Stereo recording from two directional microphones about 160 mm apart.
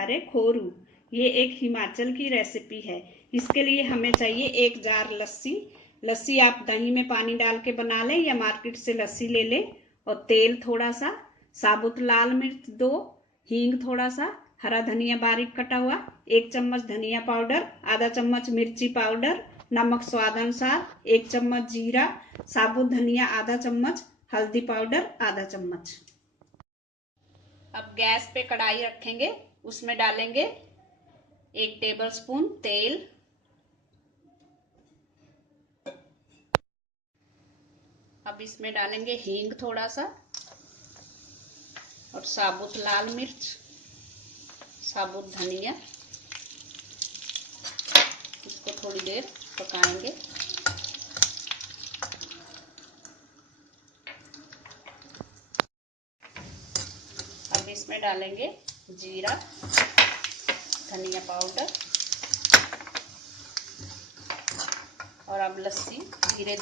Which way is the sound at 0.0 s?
55° left (ahead or behind).